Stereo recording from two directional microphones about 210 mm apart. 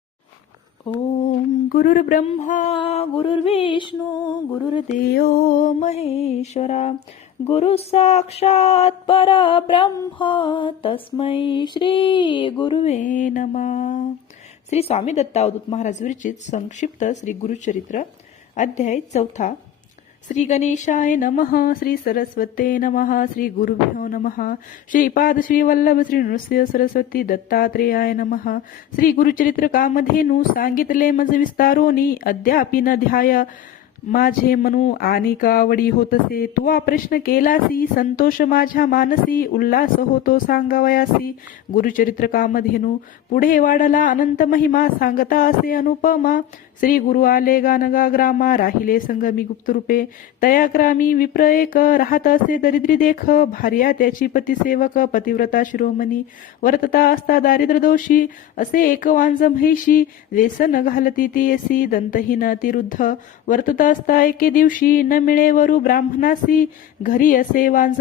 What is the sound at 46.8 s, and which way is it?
Speech, 40° left (ahead or behind).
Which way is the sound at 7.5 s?
30° left (ahead or behind).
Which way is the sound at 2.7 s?
25° left (ahead or behind).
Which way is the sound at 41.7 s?
40° left (ahead or behind).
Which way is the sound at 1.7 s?
40° left (ahead or behind).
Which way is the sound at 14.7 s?
30° left (ahead or behind).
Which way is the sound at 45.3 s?
40° left (ahead or behind).